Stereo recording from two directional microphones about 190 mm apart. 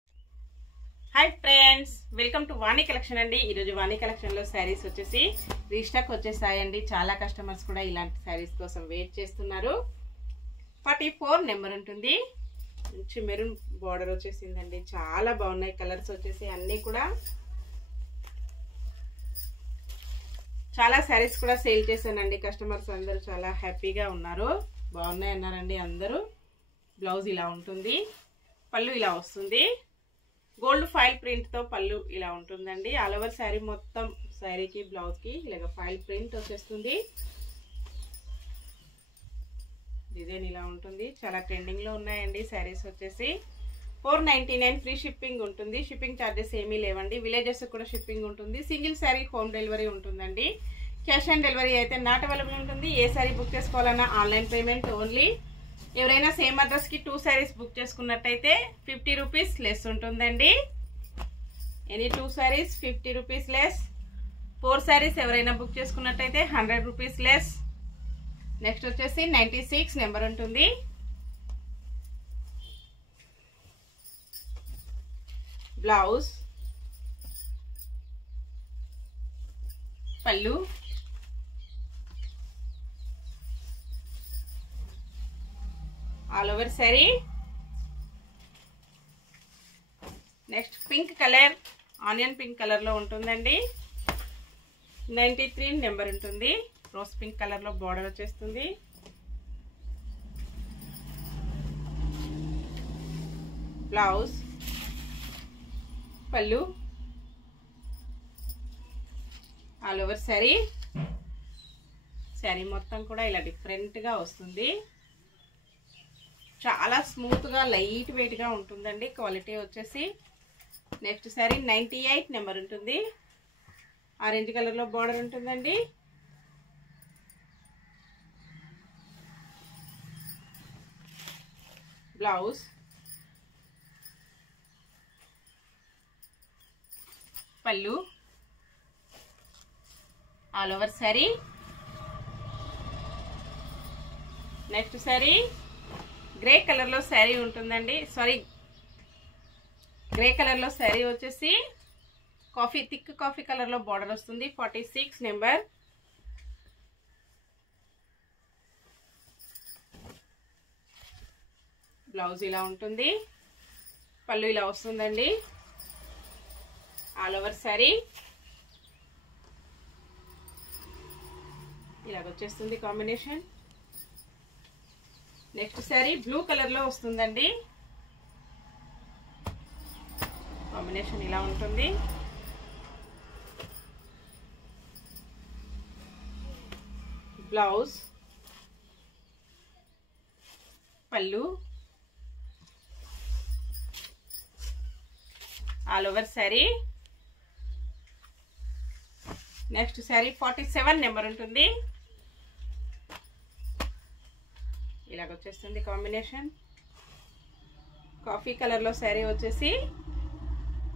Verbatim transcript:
Hi friends welcome to Vani collection अंडी ई रोजु वाणी collection लो saris वच्चेसी restock వచ్చేసాయండి। చాలా కస్టమర్స్ కూడా ఇలాంటి సారీస్ కోసం వెయిట్ చేస్తున్నారు। ఫార్టీ ఫోర్ నెంబర్ ఉంటుంది। మంచి మెరూన్ బోర్డర్ వచ్చేసిందండి। చాలా బాగున్నాయి కలర్స్ వచ్చేసి అన్నీ కూడా। చాలా సారీస్ కూడా సేల్ చేశానండి। కస్టమర్స్ అందరూ చాలా హ్యాపీగా ఉన్నారు, బాగున్నాయి అన్నారండి అందరూ। బ్లౌజ్ ఇలా ఉంటుంది, పళ్ళు ఇలా వస్తుంది। गोल्ड फाइल प्रिंट तो पल्लू ఇలా ఉంటుందండి। ఆల్ ఓవర్ సారీ మొత్తం సారీకి బ్లౌజ్ కి ఇలాగ ఫైల్ ప్రింట్ వచ్చేస్తుంది। డిజైన్ ఇలా ఉంటుంది। చాలా ట్రెండింగ్ లో ఉన్నాయండి సారీస్ వచ్చేసి। Four ninety nine free shipping ఉంటుంది। షిప్పింగ్ చార్జెస్ ఏమీ లేవండి। విలేజెస్ కూడా షిప్పింగ్ ఉంటుంది। సింగిల్ సారీ హోమ్ డెలివరీ ఉంటుందండి। క్యాష్ ఆన్ డెలివరీ అయితే నాట్ అవైలబుల్ ఉంటుంది। ఏ సారీ బుక్ చేసుకోవాలన్నా ఆన్లైన్ పేమెంట్ ఓన్లీ। ఎవరైనా సేమ్ అడ్రస్ కి టూ సారీస్ బుక్ చేసుకున్నట్టయితే ఫిఫ్టీ రూపీస్ లెస్ ఉంటుందండి। Any two saris fifty rupees less. Four saris ఎవరైనా బుక్ చేసుకున్నట్టయితే హండ్రెడ్ రూపీస్ లెస్। నెక్స్ట్ వచ్చేసి నైంటీ సిక్స్ నెంబర్ ఉంటుంది। బ్లౌజ్, పళ్ళు, ऑल ओवर सारी। Next pink colour onion pink colour लो ఉంటుందండి। నైంటీ త్రీ నెంబర్ ఉంటుంది। రోజ్ పింక్ కలర్ లో బోర్డర్ వచ్చేస్తుంది। బ్లౌజ్, పళ్ళు, ఆల్ ఓవర్ సారీ। సారీ మొత్తం కూడా ఇలా డిఫరెంట్ గా వస్తుంది। చాలా స్మూత్ గా లైట్ వెయిట్ గా ఉంటుందండి క్వాలిటీ వచ్చేసి। Next sorry ninety eight number ఉంటుంది। ఆరెంజ్ కలర్ లో బోర్డర్ ఉంటుందండి। బ్లౌజ్, పళ్ళు, all over sorry. Next sorry grey colour లో సారీ ఉంటుందండి। సారీ గ్రే కలర్ లో సారీ వచ్చేసి కాఫీ థిక్ కాఫీ కలర్ లో బోర్డర్ వస్తుంది। Forty six number. బ్లౌజ్ ఇలా ఉంటుంది, పళ్ళు ఇలా వస్తుందండి। ఆల్ ఓవర్ సారీ ఇలాగ వచ్చేస్తుంది combination. Next sorry blue colour లో వస్తుందండి। కాంబినేషన్ ఇలా ఉంటుంది। బ్లౌజ్, పళ్ళు, all over sorry. Next sorry forty seven number ఉంటుంది। ఇలాగ వచ్చేస్తుంది కాంబినేషన్। కాఫీ కలర్ లో సారీ వచ్చేసి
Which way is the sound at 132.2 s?
20° left (ahead or behind).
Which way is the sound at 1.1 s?
10° left (ahead or behind).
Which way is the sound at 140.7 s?
10° left (ahead or behind).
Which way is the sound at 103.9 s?
15° left (ahead or behind).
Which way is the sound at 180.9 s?
5° left (ahead or behind).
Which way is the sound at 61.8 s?
15° left (ahead or behind).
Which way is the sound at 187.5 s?
15° left (ahead or behind).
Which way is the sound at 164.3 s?
10° left (ahead or behind).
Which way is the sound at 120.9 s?
20° left (ahead or behind).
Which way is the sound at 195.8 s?
10° left (ahead or behind).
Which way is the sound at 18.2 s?
30° right (ahead or behind).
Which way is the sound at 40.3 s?
20° left (ahead or behind).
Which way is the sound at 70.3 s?
10° left (ahead or behind).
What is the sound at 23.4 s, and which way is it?
Speech, 10° left (ahead or behind).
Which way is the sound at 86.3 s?
20° left (ahead or behind).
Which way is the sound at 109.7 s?
20° left (ahead or behind).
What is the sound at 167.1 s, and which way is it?
A woman's voice, 15° left (ahead or behind).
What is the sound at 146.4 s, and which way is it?
Speech, 15° left (ahead or behind).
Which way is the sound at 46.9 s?
10° left (ahead or behind).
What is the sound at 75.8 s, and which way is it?
A woman's voice, 20° left (ahead or behind).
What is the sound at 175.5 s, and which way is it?
A woman's voice, 20° left (ahead or behind).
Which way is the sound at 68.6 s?
20° left (ahead or behind).